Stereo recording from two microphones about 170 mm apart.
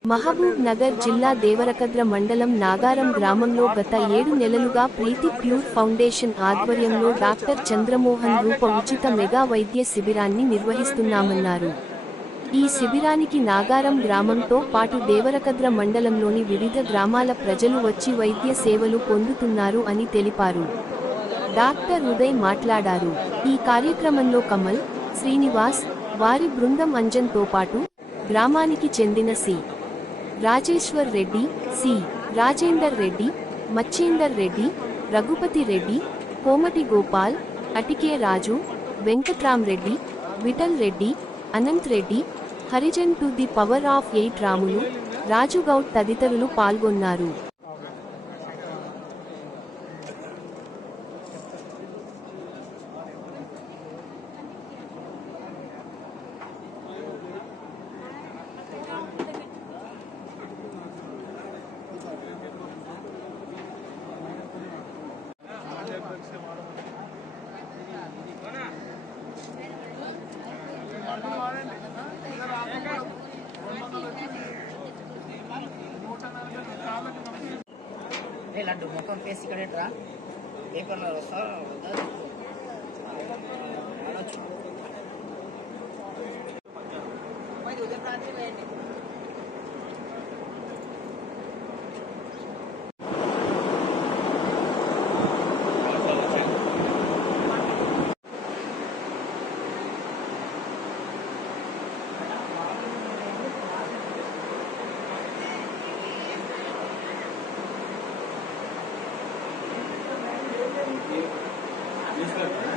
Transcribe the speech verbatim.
మహబూబ్ నగర్ జిల్లా దేవరకద్ర మండలం నాగారం గ్రామంలో గత ఏడు నెలలుగా ప్రీతి ప్యూర్ ఫౌండేషన్ ఆధ్వర్యంలో డాక్టర్ చంద్రమోహన్ రూప ఉచిత మెగా వైద్య శిబిరాన్ని నిర్వహిస్తున్నామన్నారు. ఈ శిబిరానికి నాగారం గ్రామంతో పాటు దేవరకద్ర మండలంలోని వివిధ గ్రామాల ప్రజలు వచ్చి వైద్య సేవలు పొందుతున్నారు అని తెలిపారు. డాక్టర్ ఉదయ్ మాట్లాడారు. ఈ కార్యక్రమంలో కమల్, శ్రీనివాస్, వారి బృందం అంజన్తో పాటు గ్రామానికి చెందిన C Rajeshwar Reddy, C Rajender Reddy, Machender Reddy, Raghupathi Reddy, Komati Gopal, అటికే Raju, Venkatram Reddy, Vithal Reddy, Anant Reddy, Harijan to the power of eight Ramulu, Raju Goud తదితరులు పాల్గొన్నారు. లడ్డు మొత్తం ఫేస్ ఇక్కడ రా పేపర్లో వస్తా Yes, sir.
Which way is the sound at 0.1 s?
Centre (ahead or behind).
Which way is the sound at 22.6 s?
Centre (ahead or behind).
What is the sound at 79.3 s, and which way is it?
Speech, 60° right (ahead or behind).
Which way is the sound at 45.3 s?
Centre (ahead or behind).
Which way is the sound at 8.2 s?
10° right (ahead or behind).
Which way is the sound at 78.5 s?
65° right (ahead or behind).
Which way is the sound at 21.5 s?
Centre (ahead or behind).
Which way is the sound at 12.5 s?
Centre (ahead or behind).